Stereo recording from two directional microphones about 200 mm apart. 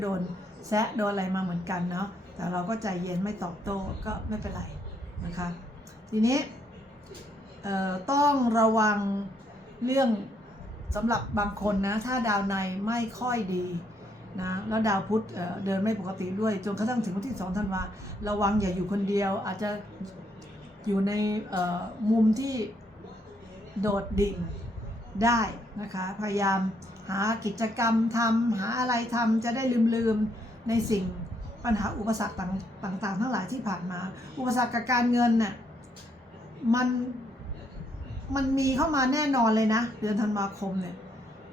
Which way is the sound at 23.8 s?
15° right (ahead or behind).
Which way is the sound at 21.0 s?
15° right (ahead or behind).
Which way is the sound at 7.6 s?
15° right (ahead or behind).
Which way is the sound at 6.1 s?
15° right (ahead or behind).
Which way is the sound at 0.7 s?
15° right (ahead or behind).